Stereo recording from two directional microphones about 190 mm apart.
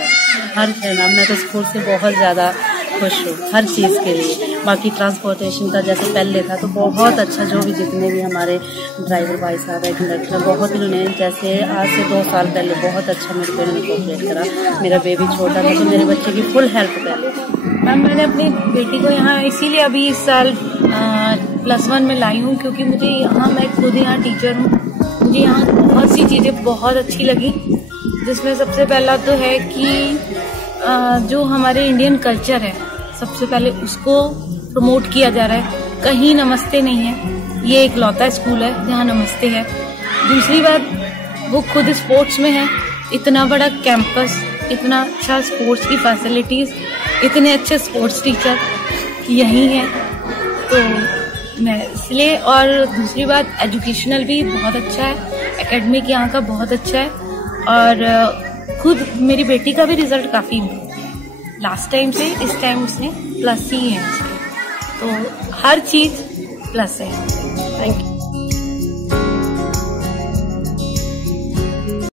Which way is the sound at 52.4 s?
5° left (ahead or behind).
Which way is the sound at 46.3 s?
35° left (ahead or behind).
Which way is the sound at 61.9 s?
40° left (ahead or behind).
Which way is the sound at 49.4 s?
35° left (ahead or behind).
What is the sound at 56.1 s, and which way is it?
A woman's voice, 5° left (ahead or behind).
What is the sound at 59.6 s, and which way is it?
A woman's voice, 10° left (ahead or behind).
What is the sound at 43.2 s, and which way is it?
Speech, centre (ahead or behind).